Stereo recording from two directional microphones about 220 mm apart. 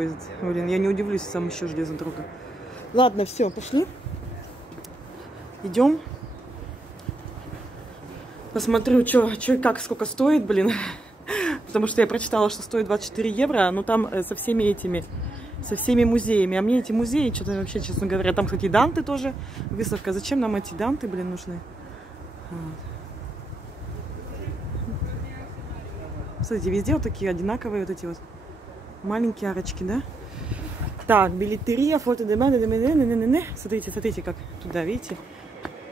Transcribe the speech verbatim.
Блин, я не удивлюсь, там еще железная дорога. Ладно, все, пошли. Идем. Посмотрю, что и как, сколько стоит, блин. Потому что я прочитала, что стоит двадцать четыре евро, но там со всеми этими, со всеми музеями. А мне эти музеи, что-то вообще, честно говоря, там, кстати, Данте тоже выставка. Зачем нам эти Данте, блин, нужны? Вот. Смотрите, везде вот такие одинаковые вот эти вот маленькие арочки, да? Так, билетерия, фото, смотрите, смотрите, как туда, видите?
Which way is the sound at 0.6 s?
Centre (ahead or behind).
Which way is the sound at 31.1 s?
10° right (ahead or behind).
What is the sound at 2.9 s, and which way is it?
Speech, 25° left (ahead or behind).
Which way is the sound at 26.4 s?
Centre (ahead or behind).